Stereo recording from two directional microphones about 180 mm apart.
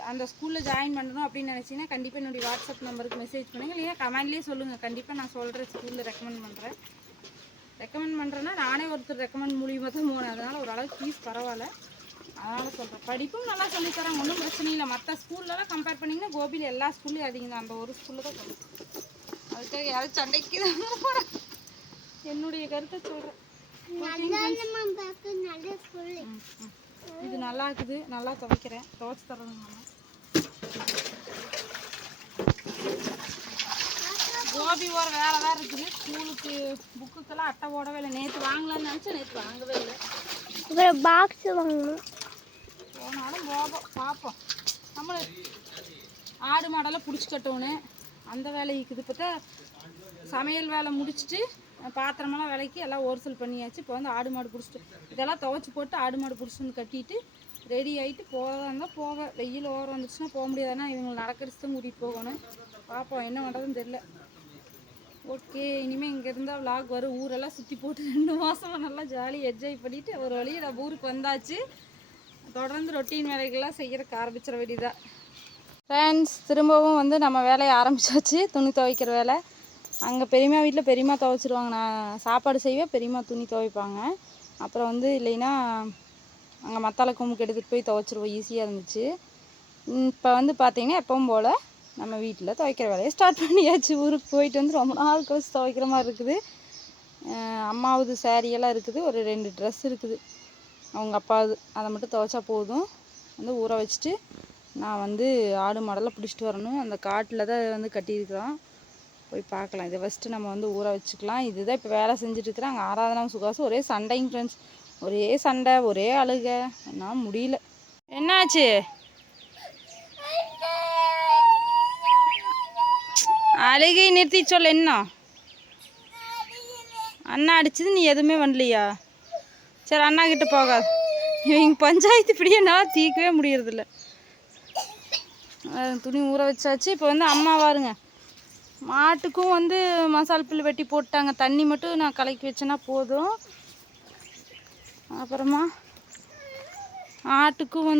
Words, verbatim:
அந்த ஸ்கூலில் ஜாயின் பண்ணணும் அப்படின்னு நினச்சிங்கன்னா கண்டிப்பாக என்னுடைய வாட்ஸ்அப் நம்பருக்கு மெசேஜ் பண்ணுங்கள், இல்லையா கமெண்ட்லேயே சொல்லுங்கள். கண்டிப்பாக நான் சொல்கிற ஸ்கூலில் ரெக்கமெண்ட் பண்ணுறேன். ரெக்கமெண்ட் பண்ணுறேன்னா நானே ஒருத்தர் ரெக்கமெண்ட் மூலியமாக தான் போனேன், அதனால் ஓரளவுக்கு ஃபீஸ் பரவாயில்ல, அதனால் சொல்கிறேன். படிப்பும் நல்லா சொல்லித்தராங்க, ஒன்றும் பிரச்சனை இல்லை. மற்ற ஸ்கூல்லலாம் கம்பேர் பண்ணிங்கன்னா கோபியில் எல்லா ஸ்கூல்லையும் அதிகம் தான், அந்த ஒரு ஸ்கூலில் தான் சொல்லுவேன். அதுக்காக யாரும் சண்டைக்கு தான் போகிறேன், என்னுடைய கருத்தை சொல்கிறேன். இது நல்லா இருக்குது, நல்லா துவைக்கிறேன், துவைச்சி தரணுங்க. கோபி ஒரு வேலை வேறு இருக்குது, ஸ்கூலுக்கு புக்குக்கெல்லாம் அட்டை போடவே இல்லை. நேற்று வாங்கலான்னு நினச்சேன், நேற்று வாங்கவே இல்லை. அப்புறம் பாக்ஸ் வாங்கணும், போனாலும் போவோம் பார்ப்போம். நம்ம ஆடு மாடெல்லாம் பிடிச்சி கட்டணும், அந்த வேலை இருக்குது. இப்போ தான் சமையல் வேலை முடிச்சுட்டு பாத்திரமெல்லாம் விலைக்கு எல்லாம் ஹோல்சேல் பண்ணியாச்சு. இப்போ வந்து ஆடு மாடு பிடிச்சிட்டு இதெல்லாம் துவைச்சி போட்டு ஆடு மாடு பிடிச்சி வந்து கட்டிட்டு ரெடி ஆகிட்டு போகிறதா இருந்தால் போக. வெயில் ஓரம் வந்துச்சுன்னா போக முடியாதுன்னா இவங்களை நடக்கடிச்சு தான் கூட்டிகிட்டு போகணும். பார்ப்போம் என்ன பண்ணுறதுன்னு தெரில. ஓகே, இனிமேல் இங்கே இருந்தால் விளாக் வரும். ஊரெல்லாம் சுற்றி போட்டு ரெண்டு மாதமாக நல்லா ஜாலியாக என்ஜாய் பண்ணிவிட்டு ஒரு வழியை நான் ஊருக்கு வந்தாச்சு. தொடர்ந்து ரொட்டீன் வேலைகள்லாம் செய்கிறக்கு ஆரம்பிச்சிட வேண்டியதான். ஃப்ரெண்ட்ஸ், திரும்பவும் வந்து நம்ம வேலையை ஆரம்பிச்சாச்சு, துணி துவைக்கிற வேலை. அங்கே பெரியம்மா வீட்டில் பெரியம்மா துவைச்சிருவாங்க, நான் சாப்பாடு செய்வேன், பெரியம்மா துணி துவைப்பாங்க. அப்புறம் வந்து இல்லைன்னா அங்கே மத்தாளை கொம்புக்கு எடுத்துகிட்டு போய் துவைச்சிருவோம், ஈஸியாக இருந்துச்சு. இப்போ வந்து பார்த்திங்கன்னா எப்பவும் போல் நம்ம வீட்டில் துவைக்கிற வேலையை ஸ்டார்ட் பண்ணியாச்சு. ஊருக்கு போயிட்டு வந்து ரொம்ப நாள் கழிச்சு துவைக்கிற மாதிரி இருக்குது. அம்மாவது சேரீயெல்லாம் இருக்குது, ஒரு ரெண்டு ட்ரெஸ் இருக்குது அவங்க அப்பாவது, அதை மட்டும் துவைச்சா போதும். வந்து ஊற வச்சுட்டு நான் வந்து ஆடு மாடெல்லாம் பிடிச்சிட்டு வரணும். அந்த காட்டில் தான் வந்து கட்டியிருக்கிறோம், போய் பார்க்கலாம். இதை ஃபஸ்ட்டு நம்ம வந்து ஊற வச்சுக்கலாம். இதுதான் இப்போ வேலை செஞ்சுட்ருக்குறேன். அங்கே ஆராதனா சுகாசம் ஒரே சண்டைங்க ஃப்ரெண்ட்ஸ், ஒரே சண்டை, ஒரே அழுக, என்னால் முடியல. என்னாச்சு? அழுகை நிறுத்தி சொல்ல. என்ன அண்ணா அடிச்சது நீ எதுவுமே பண்ணலையா? சரி, அண்ணா கிட்ட போகாது. இவங்க பஞ்சாயத்து இப்படியே நான் தீக்கவே முடியறதில்ல. துணி ஊற வச்சாச்சு. இப்போ வந்து அம்மா பாருங்க, மாட்டுக்கும் வந்து மசால் புல் வெட்டி போட்டாங்க. தண்ணி மட்டும் நான் கலக்கி வச்சேன்னா போதும். அப்புறமா ஆட்டுக்கும் வந்து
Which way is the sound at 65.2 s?
15° left (ahead or behind).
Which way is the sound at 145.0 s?
10° left (ahead or behind).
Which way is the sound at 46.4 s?
20° left (ahead or behind).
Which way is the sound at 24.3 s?
5° right (ahead or behind).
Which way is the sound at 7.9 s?
15° left (ahead or behind).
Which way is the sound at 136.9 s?
10° left (ahead or behind).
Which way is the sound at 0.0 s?
15° left (ahead or behind).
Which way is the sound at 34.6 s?
Centre (ahead or behind).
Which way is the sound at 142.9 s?
10° right (ahead or behind).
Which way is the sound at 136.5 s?
20° right (ahead or behind).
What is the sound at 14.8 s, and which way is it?
Speech, 20° left (ahead or behind).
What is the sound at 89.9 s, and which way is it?
Speech, 5° left (ahead or behind).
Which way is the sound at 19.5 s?
5° left (ahead or behind).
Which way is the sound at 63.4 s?
20° left (ahead or behind).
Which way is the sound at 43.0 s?
15° left (ahead or behind).